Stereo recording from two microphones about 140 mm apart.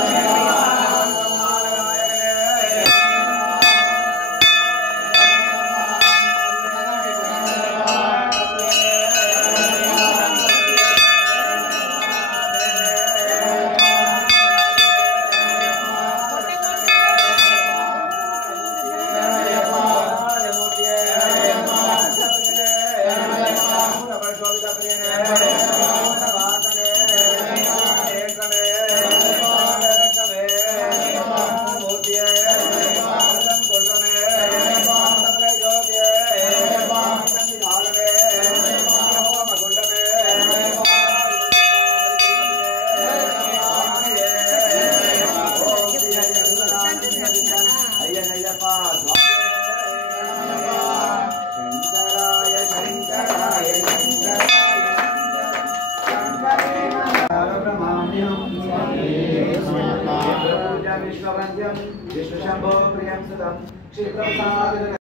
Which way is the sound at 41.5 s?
50° right (ahead or behind).